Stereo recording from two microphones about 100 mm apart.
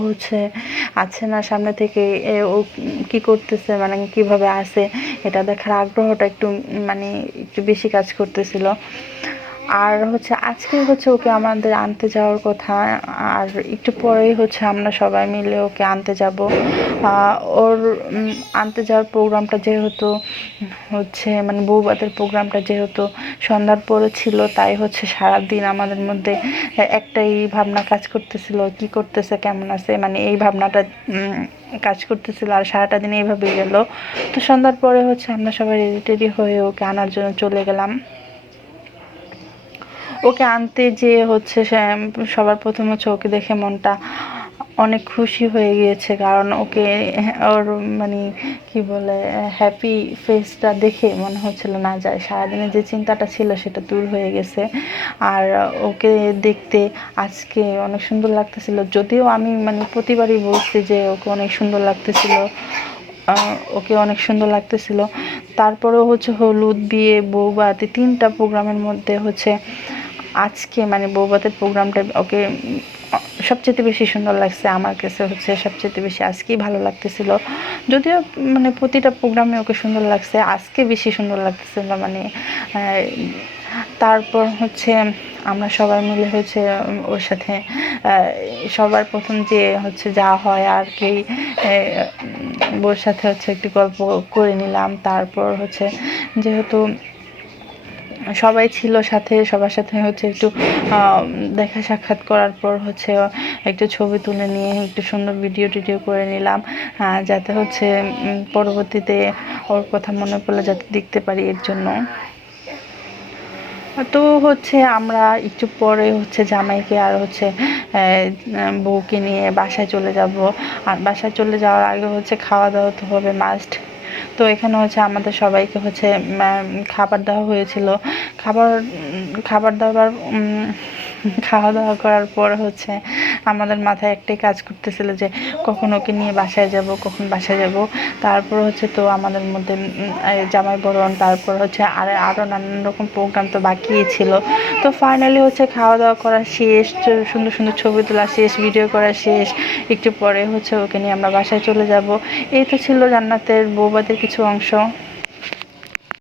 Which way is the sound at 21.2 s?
25° left (ahead or behind).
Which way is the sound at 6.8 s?
20° left (ahead or behind).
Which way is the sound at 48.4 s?
30° left (ahead or behind).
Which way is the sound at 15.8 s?
30° left (ahead or behind).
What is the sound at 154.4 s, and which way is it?
Speech, 10° left (ahead or behind).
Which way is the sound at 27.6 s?
10° left (ahead or behind).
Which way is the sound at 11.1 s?
15° left (ahead or behind).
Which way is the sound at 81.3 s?
5° left (ahead or behind).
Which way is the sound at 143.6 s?
30° left (ahead or behind).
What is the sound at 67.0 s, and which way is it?
Speech, 30° left (ahead or behind).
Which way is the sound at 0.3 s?
5° left (ahead or behind).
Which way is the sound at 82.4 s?
30° left (ahead or behind).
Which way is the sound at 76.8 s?
15° left (ahead or behind).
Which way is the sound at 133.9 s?
30° left (ahead or behind).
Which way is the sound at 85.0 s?
25° left (ahead or behind).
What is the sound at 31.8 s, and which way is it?
Speech, 25° left (ahead or behind).